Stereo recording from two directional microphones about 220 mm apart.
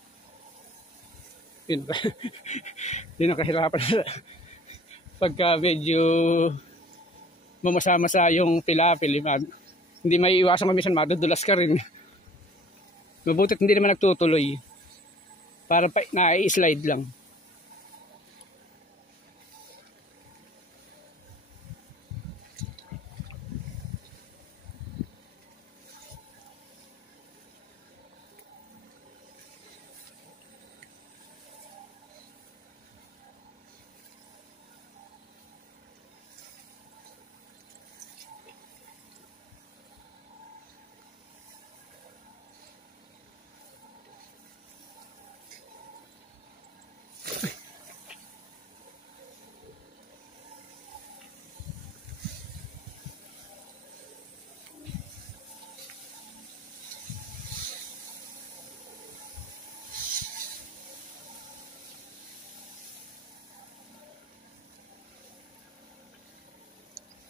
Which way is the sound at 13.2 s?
40° left (ahead or behind).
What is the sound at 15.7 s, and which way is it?
Speech, 35° left (ahead or behind).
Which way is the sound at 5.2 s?
25° left (ahead or behind).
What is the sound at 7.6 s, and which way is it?
Speech, 35° left (ahead or behind).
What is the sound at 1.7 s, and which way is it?
Speech, 20° left (ahead or behind).